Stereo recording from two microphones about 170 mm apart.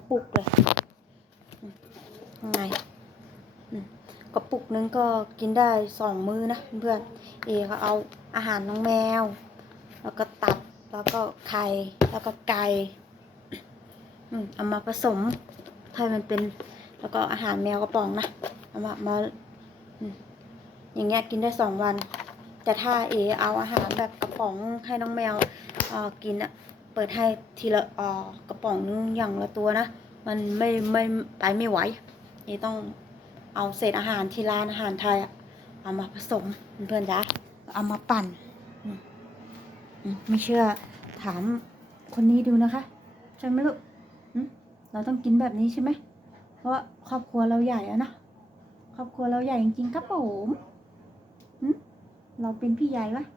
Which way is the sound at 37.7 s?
5° right (ahead or behind).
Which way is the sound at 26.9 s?
20° right (ahead or behind).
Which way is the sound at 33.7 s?
20° right (ahead or behind).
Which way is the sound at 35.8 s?
25° right (ahead or behind).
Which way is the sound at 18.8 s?
25° right (ahead or behind).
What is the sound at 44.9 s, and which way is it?
A woman's voice, 5° right (ahead or behind).